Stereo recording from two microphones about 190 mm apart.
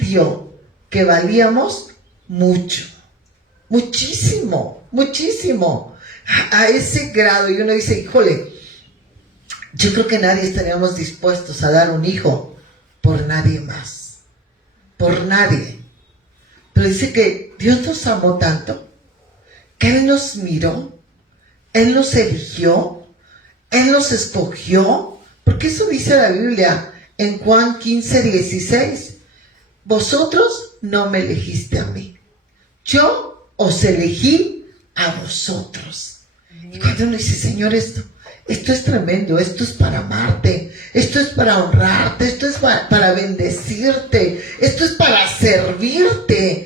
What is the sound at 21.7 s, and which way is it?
Speech, 50° right (ahead or behind).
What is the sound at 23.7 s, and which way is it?
Speech, 50° right (ahead or behind).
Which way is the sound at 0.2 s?
50° right (ahead or behind).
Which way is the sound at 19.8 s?
50° right (ahead or behind).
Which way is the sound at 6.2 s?
45° right (ahead or behind).